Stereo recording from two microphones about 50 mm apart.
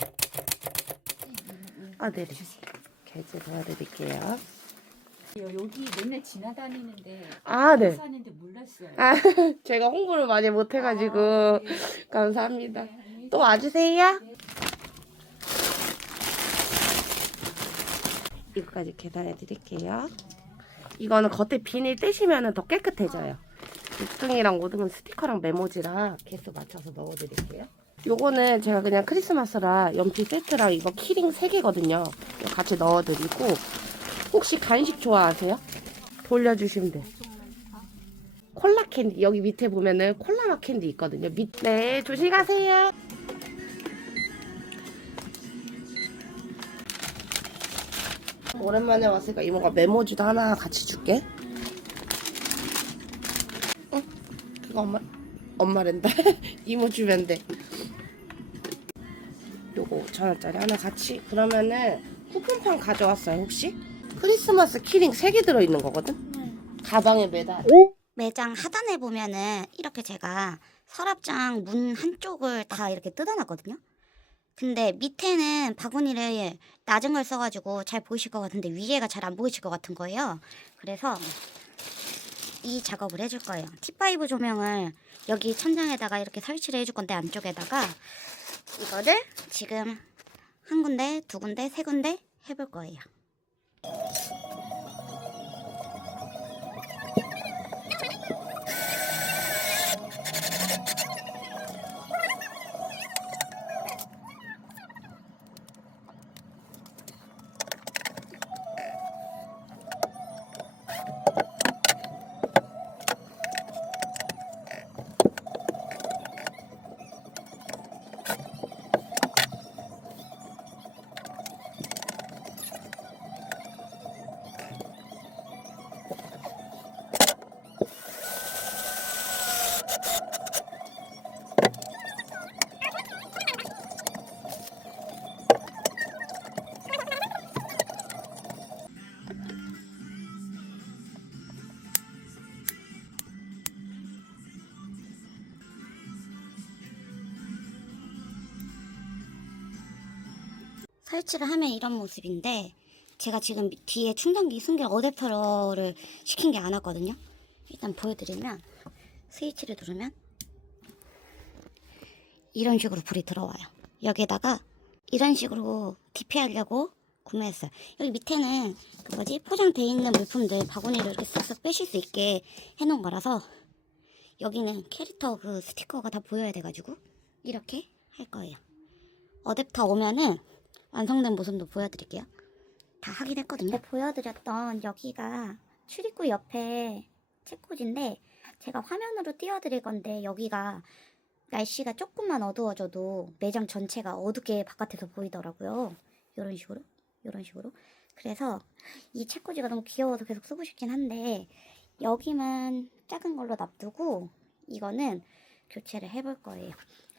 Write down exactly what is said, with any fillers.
아, 네네. 결제 도와드릴게요. 여기 맨날 지나다니는데 아, 네. 사는데 몰랐어요. 아, 제가 홍보를 많이 못해가지고 아, 네. 감사합니다. 네, 또 와주세요. 네. 이거까지 계산해드릴게요. 이거는 겉에 비닐 떼시면 더 깨끗해져요. 육등이랑 오등은 스티커랑 메모지랑 개수 맞춰서 넣어드릴게요. 요거는 제가 그냥 크리스마스라 연필 세트랑 이거 키링 세 개거든요. 같이 넣어드리고 혹시 간식 좋아하세요? 돌려주시면 돼요. 콜라 캔디 여기 밑에 보면은 콜라맛 캔디 있거든요. 밑에 조심히 가세요. 오랜만에 왔으니까 이모가 메모지도 하나 같이 줄게. 응? 그거 엄마 엄마랜다. 이모 주면 돼. 요거 오천 원짜리 하나 같이. 그러면은 쿠폰판 가져왔어요 혹시? 크리스마스 키링 세 개 들어있는 거거든? 네. 가방에 매달. 매장 하단에 보면은 이렇게 제가 서랍장 문 한쪽을 다 이렇게 뜯어놨거든요. 근데 밑에는 바구니를 낮은 걸 써가지고 잘 보이실 것 같은데 위에가 잘 안 보이실 것 같은 거예요. 그래서 이 작업을 해줄 거예요. 티 파이브 조명을 여기 천장에다가 이렇게 설치를 해줄 건데 안쪽에다가 이거를 지금 한 군데, 두 군데, 세 군데 해볼 거예요. 설치를 하면 이런 모습인데 제가 지금 뒤에 충전기 순결 어댑터를 시킨 게 안 왔거든요. 일단 보여드리면 스위치를 누르면 이런 식으로 불이 들어와요. 여기에다가 이런 식으로 디피하려고 구매했어요. 여기 밑에는 그 뭐지 포장되어 있는 물품들 바구니를 이렇게 쓱쓱 빼실 수 있게 해놓은 거라서 여기는 캐릭터 그 스티커가 다 보여야 돼가지고 이렇게 할 거예요. 어댑터 오면은 완성된 모습도 보여드릴게요. 다 확인했거든요. 보여드렸던 여기가 출입구 옆에 책꽂이인데 제가 화면으로 띄워드릴 건데 여기가 날씨가 조금만 어두워져도 매장 전체가 어둡게 바깥에서 보이더라고요. 이런 식으로 이런 식으로 그래서 이 책꽂이가 너무 귀여워서 계속 쓰고 싶긴 한데 여기만 작은 걸로 놔두고 이거는 교체를 해볼 거예요.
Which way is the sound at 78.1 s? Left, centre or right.
Centre.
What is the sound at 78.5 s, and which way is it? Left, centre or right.
Speech, centre.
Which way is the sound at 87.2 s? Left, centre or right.
Centre.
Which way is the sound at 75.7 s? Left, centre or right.
Centre.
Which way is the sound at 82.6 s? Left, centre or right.
Centre.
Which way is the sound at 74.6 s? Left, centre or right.
Centre.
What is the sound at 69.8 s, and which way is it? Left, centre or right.
Speech, centre.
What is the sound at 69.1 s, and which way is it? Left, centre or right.
Speech, centre.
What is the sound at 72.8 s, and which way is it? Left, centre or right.
A woman's voice, right.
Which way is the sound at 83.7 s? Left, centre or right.
Left.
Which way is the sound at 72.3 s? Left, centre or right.
Centre.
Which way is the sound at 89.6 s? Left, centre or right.
Centre.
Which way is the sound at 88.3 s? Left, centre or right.
Left.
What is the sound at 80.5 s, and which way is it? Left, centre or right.
Speech, left.